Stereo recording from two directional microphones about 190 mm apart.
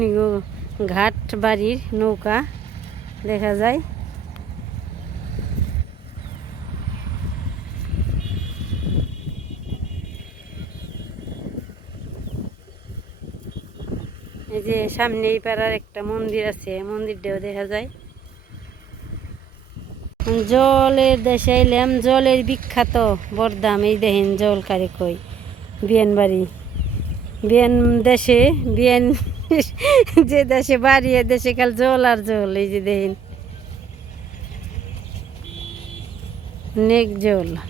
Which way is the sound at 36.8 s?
5° right (ahead or behind).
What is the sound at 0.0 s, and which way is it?
Speech, 5° right (ahead or behind).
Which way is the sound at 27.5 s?
5° left (ahead or behind).